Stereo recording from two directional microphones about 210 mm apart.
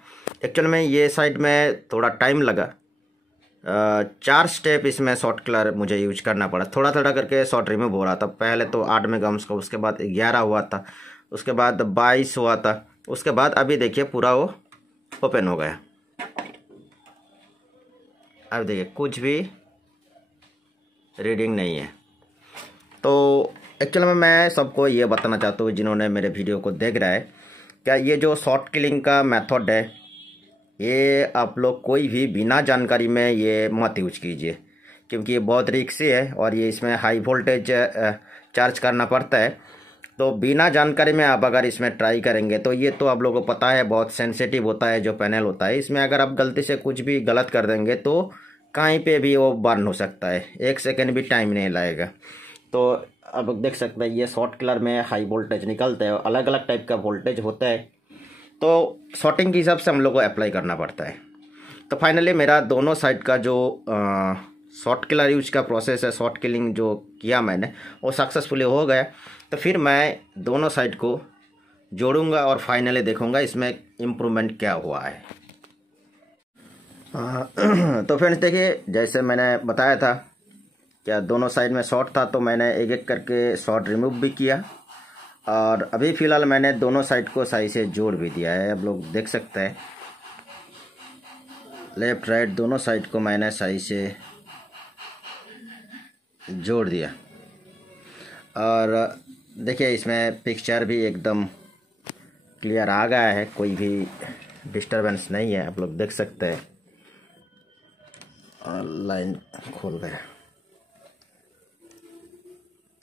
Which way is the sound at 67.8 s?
Centre (ahead or behind).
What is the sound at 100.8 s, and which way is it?
Speech, 15° left (ahead or behind).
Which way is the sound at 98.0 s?
Centre (ahead or behind).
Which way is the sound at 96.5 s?
Centre (ahead or behind).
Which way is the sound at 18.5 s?
5° left (ahead or behind).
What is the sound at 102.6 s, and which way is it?
Speech, 15° left (ahead or behind).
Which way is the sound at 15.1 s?
Centre (ahead or behind).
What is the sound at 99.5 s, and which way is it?
Speech, 5° left (ahead or behind).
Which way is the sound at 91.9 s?
5° left (ahead or behind).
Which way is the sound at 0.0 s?
Centre (ahead or behind).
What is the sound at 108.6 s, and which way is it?
Speech, 25° left (ahead or behind).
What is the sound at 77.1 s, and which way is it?
Speech, 5° left (ahead or behind).